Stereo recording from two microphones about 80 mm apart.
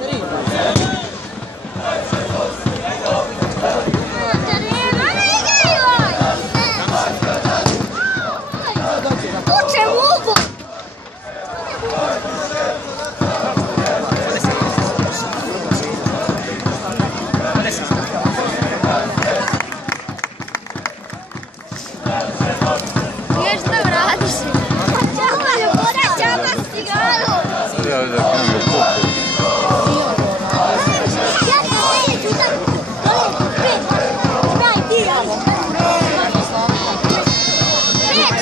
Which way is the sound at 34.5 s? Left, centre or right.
Right.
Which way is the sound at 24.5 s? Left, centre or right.
Left.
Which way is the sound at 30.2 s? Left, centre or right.
Centre.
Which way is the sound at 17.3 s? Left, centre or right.
Centre.